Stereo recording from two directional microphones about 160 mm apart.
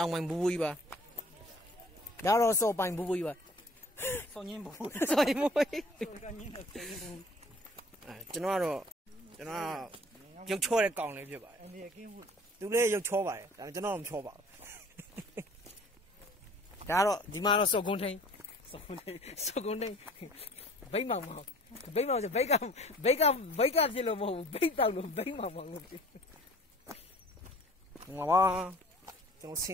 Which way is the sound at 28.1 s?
15° right (ahead or behind).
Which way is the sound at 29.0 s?
20° right (ahead or behind).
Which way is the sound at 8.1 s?
Centre (ahead or behind).